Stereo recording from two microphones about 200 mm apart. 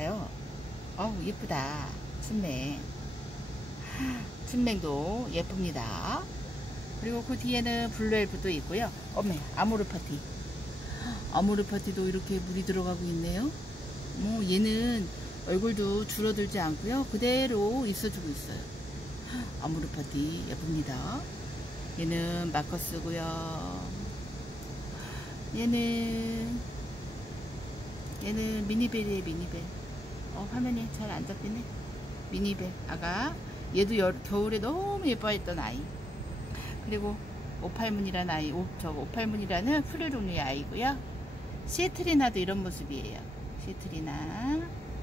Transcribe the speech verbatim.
어우 예쁘다. 순맹. 순맹도 예쁩니다. 그리고 그 뒤에는 블루엘프도 있고요. 어메, 아모르파티. 아모르파티도 이렇게 물이 들어가고 있네요. 뭐 얘는 얼굴도 줄어들지 않고요. 그대로 있어주고 있어요. 아모르파티 예쁩니다. 얘는 마커스고요. 얘는 얘는 미니벨이에요. 미니벨. 어, 화면이 잘 안 잡히네. 미니벨 아가. 얘도 여, 겨울에 너무 예뻐했던 아이. 그리고 오팔문이라는 아이, 오, 저 오팔문이라는 플류 종류의 아이고요. 시에트리나도 이런 모습이에요. 시에트리나.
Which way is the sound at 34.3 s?
5° left (ahead or behind).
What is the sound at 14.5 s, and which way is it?
Speech, 20° left (ahead or behind).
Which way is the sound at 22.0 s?
10° left (ahead or behind).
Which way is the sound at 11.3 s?
20° left (ahead or behind).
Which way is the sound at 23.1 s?
10° left (ahead or behind).